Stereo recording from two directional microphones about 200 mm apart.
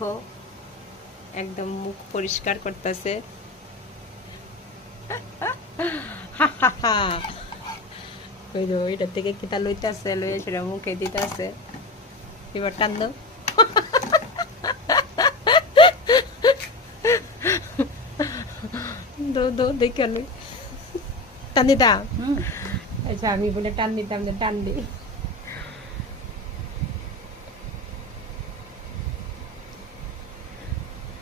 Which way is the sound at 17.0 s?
15° left (ahead or behind).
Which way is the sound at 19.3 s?
20° left (ahead or behind).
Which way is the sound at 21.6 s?
20° left (ahead or behind).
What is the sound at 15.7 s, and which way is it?
Whimper, 20° left (ahead or behind).